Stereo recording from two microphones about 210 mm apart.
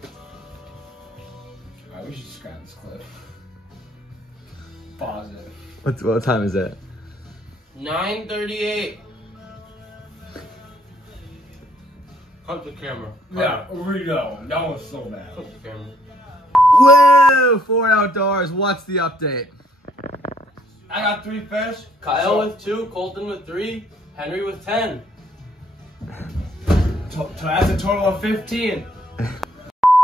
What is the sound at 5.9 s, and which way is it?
A man's voice, centre (ahead or behind).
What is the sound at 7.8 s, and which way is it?
A man's voice, centre (ahead or behind).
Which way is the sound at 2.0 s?
Centre (ahead or behind).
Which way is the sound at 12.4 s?
Centre (ahead or behind).